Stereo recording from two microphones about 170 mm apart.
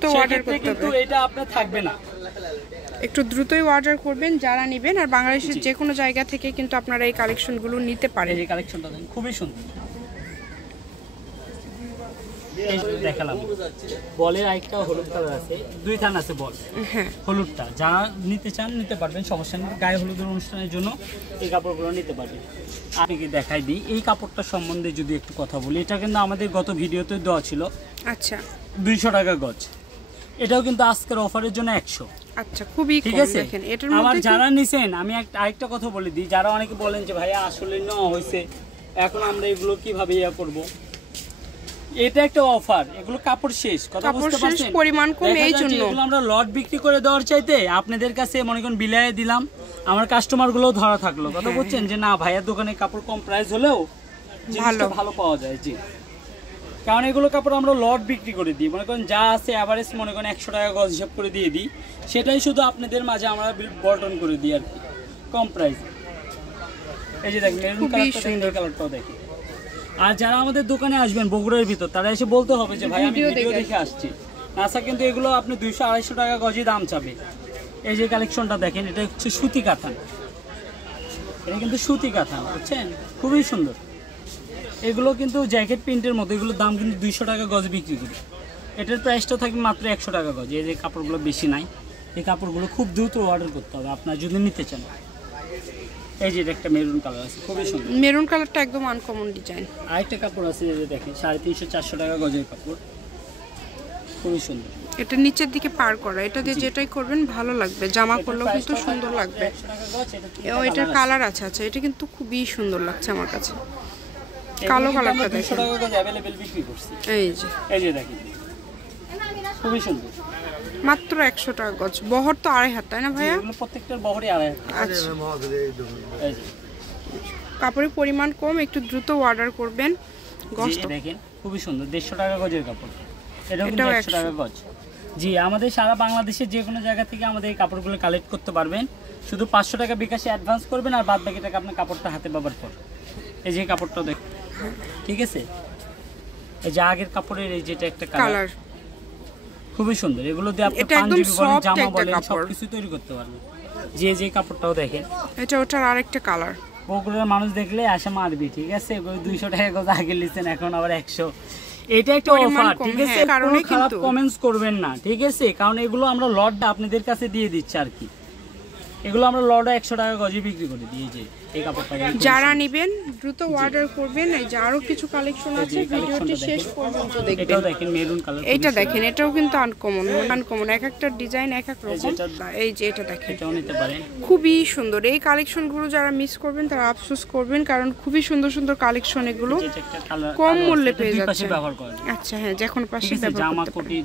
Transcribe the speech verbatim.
Order করতে হবে, কিন্তু এটা আপনার থাকবে না। একটু দ্রুতই অর্ডার করবেন যারা নেবেন, আর বাংলাদেশের যে কোনো জায়গা থেকে কিন্তু আপনারা এই কালেকশনগুলো নিতে পারেন। এই কালেকশনটা দেখেন খুবই সুন্দর, দেখালাম বলের আরেকটা হলুদ কালার আছে, দুই থান আছে বল, হ্যাঁ হলুদটা যারা নিতে চান নিতে পারবেন, সমস্যা নেই। গায়ে হলুদের অনুষ্ঠানের জন্য এই কাপড়গুলো নিতে পারবেন। আপনাকে দেখাই দিই এই কাপড়টা সম্বন্ধে যদি একটু কথা বলি, এটা কিন্তু আমাদের গত ভিডিওতে দেওয়া ছিল, আচ্ছা দুইশো টাকা গজ। এটাও কিন্তু আজকের অফারের জন্য একশো। আচ্ছা খুবই ঠিক আছে। আমার যারা নিছেন আমি আরেকটা কথা বলে দিই, যারা অনেকে বলেন যে ভাইয়া আসলে নেওয়া হয়েছে এখন আমরা এগুলো কিভাবে ইয়া করব, এটা একটা অফার, এগুলো কাপড় শেষ, কথা বুঝতে পারছেন, পরিমাণ কম, এই জন্য এগুলো আমরা লট বিক্রি করে দেওয়ার চাইতে আপনাদের কাছে মনে করেন বিলায়ে দিলাম, আমার কাস্টমার গুলো ধরা থাকলো, কথা বুঝছেন যে না ভাইয়ার দোকানে কাপড় কম প্রাইস হলেও ভালো ভালো পাওয়া যায়। জি, কারণ এগুলো কাপড় আমরা লট বিক্রি করে দিই, মনে করেন যা আছে অ্যাভারেজ মনে করেন একশো টাকা গজ হিসাব করে দিয়ে দিই, সেটাই শুধু আপনাদের মাঝে আমরা বর্তন করে দিই আর কি কম প্রাইসে। এই যে দেখেন মেরুন কালারটা, সুন্দর কালারটাও দেখি। আর যারা আমাদের দোকানে আসবেন বগুড়ার ভিতর, তারা এসে বলতে হবে যে ভাই আমি ভিডিও দেখে আসছি, নাসা কিন্তু এগুলো আপনি দুইশো আড়াইশো টাকা গজে দাম চাবে। এই যে কালেকশনটা দেখেন, এটা হচ্ছে সুতি কাঁথান, এটা কিন্তু সুতি কাঁথান বুঝছেন, খুবই সুন্দর। এগুলো কিন্তু জ্যাকেট প্রিন্টের মতো, এগুলোর দাম কিন্তু দুইশো টাকা গজ বিক্রি করি, এটার প্রাইসটা থাকবে মাত্র একশো টাকা গজ। এই যে কাপড়গুলো বেশি নাই, এই কাপড়গুলো খুব দ্রুত অর্ডার করতে হবে আপনারা যদি নিতে চান। এই যে একটা মেরুন কালার আছে, খুবই সুন্দর, মেরুন কালারটা একদম আনকমন ডিজাইন। আরেকটা কাপড় আছে এই যে দেখেন সাড়ে তিনশো চারশো টাকা গজের কাপড়, খুবই সুন্দর। এটা নিচের দিকে পার করা, এটা দিয়ে যেটাই করবেন ভালো লাগবে, জামা করলেও কিন্তু সুন্দর লাগবে। এটার কালার আছে, আচ্ছা এটা কিন্তু খুবই সুন্দর লাগছে আমার কাছে, কালো কালারটা দেখেন, এই যে এই যে দেখেন খুবই সুন্দর, মাত্র একশো টাকা গজ। বহর তো আড়াই হাত, তাই না ভাইয়া? প্রত্যেকটার বহরই আড়াই হাত। আচ্ছা কাপড়ের পরিমাণ কম, একটু দ্রুত অর্ডার করবেন। গজ দেখেন খুবই সুন্দর, দেড়শো টাকা গজের কাপড়, এটাও কিন্তু একশো টাকা গজ। জি, আমাদের সারা বাংলাদেশের যে কোনো জায়গা থেকে আমাদের এই কাপড়গুলো কালেক্ট করতে পারবেন, শুধু পাঁচশো টাকা বিকাশে অ্যাডভান্স করবেন, আর বাদ বাকি টাকা আপনার কাপড়টা হাতে পাবার পর। এই যে কাপড়টাও দেখ, ঠিক আছে, এই যে আগের কাপড়ের এই যেটা একটা কালার খুবই সুন্দর, এগুলো দিয়ে আপনি পাঞ্জাবি বলেন, জামা বলেন, সবকিছু তৈরি করতে পারবেন। যে যে কাপড়টাও দেখেন, এটা ওটার আরেকটা কালার। বগুড়ার মানুষ দেখলে আসে মারবি, ঠিক আছে, দুইশো টাকা গজ আগে লিছেন এখন আবার একশো, এটা একটা অফার, ঠিক আছে, কারণ খারাপ কমেন্টস করবেন না, ঠিক আছে, কারণ এগুলো আমরা লটটা আপনাদের কাছে দিয়ে দিচ্ছি আর কি, এগুলো আমরা লটে একশো টাকা গজে বিক্রি করে দিই। যে এই কাপড়টা যারা নেবেন দ্রুত অর্ডার করবেন। এই যে আরো কিছু কালেকশন আছে, ভিডিওটি শেষ পর্যন্ত দেখবেন। এটাও দেখেন মেরুন কালার, এইটা দেখেন, এটাও কিন্তু আনকমন, আনকমন এক একটা ডিজাইন এক এক রকম। এই যে এটা দেখেন, এটাও নিতে পারেন, খুবই সুন্দর। এই কালেকশনগুলো যারা মিস করবেন তারা আফসোস করবেন, কারণ খুবই সুন্দর সুন্দর কালেকশন, এগুলো কম মূল্যে পেয়ে যাচ্ছে। আচ্ছা হ্যাঁ, যে কোনো পাশে ব্যবহার করতে পারেন।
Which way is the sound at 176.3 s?
40° right (ahead or behind).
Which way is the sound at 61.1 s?
40° right (ahead or behind).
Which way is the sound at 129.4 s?
Centre (ahead or behind).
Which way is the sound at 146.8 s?
15° right (ahead or behind).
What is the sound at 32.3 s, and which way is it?
Speech, 10° right (ahead or behind).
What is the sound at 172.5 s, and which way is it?
Speech, 5° right (ahead or behind).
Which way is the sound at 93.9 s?
50° right (ahead or behind).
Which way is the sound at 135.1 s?
40° right (ahead or behind).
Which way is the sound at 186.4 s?
30° right (ahead or behind).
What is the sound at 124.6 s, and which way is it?
Speech, 15° left (ahead or behind).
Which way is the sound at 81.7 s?
20° left (ahead or behind).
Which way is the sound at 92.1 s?
55° right (ahead or behind).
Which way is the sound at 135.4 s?
55° right (ahead or behind).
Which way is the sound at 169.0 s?
15° left (ahead or behind).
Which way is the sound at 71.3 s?
5° right (ahead or behind).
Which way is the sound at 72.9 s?
5° left (ahead or behind).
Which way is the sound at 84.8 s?
15° left (ahead or behind).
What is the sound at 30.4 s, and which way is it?
Speech, 30° left (ahead or behind).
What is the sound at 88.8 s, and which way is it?
Speech, 5° left (ahead or behind).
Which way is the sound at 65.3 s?
20° right (ahead or behind).